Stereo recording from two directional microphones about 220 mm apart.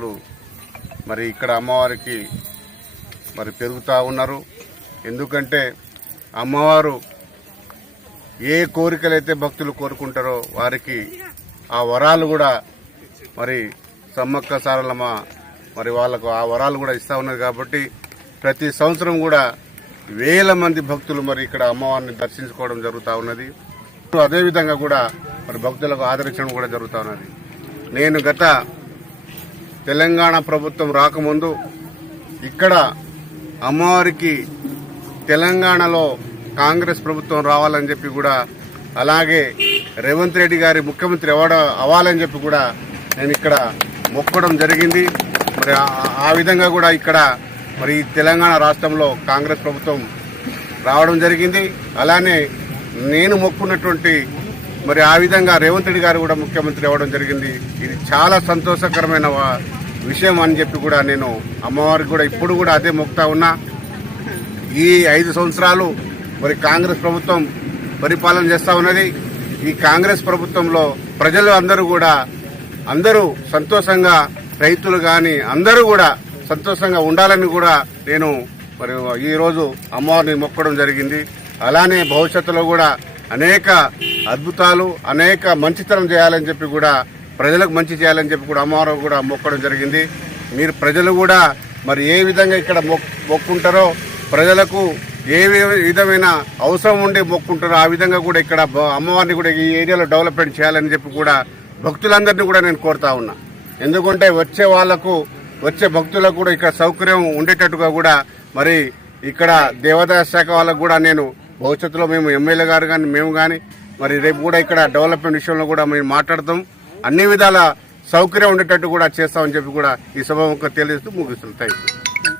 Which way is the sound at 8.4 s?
5° right (ahead or behind).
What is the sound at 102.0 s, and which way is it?
Speech, 5° right (ahead or behind).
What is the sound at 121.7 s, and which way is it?
Music, 40° right (ahead or behind).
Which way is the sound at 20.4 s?
Centre (ahead or behind).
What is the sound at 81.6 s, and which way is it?
A man's voice, 5° right (ahead or behind).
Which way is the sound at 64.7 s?
5° right (ahead or behind).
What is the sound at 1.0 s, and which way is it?
Speech, 5° right (ahead or behind).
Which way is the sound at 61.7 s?
10° right (ahead or behind).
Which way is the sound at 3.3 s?
5° right (ahead or behind).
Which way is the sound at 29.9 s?
5° right (ahead or behind).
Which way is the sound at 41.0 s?
5° right (ahead or behind).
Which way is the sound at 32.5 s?
10° right (ahead or behind).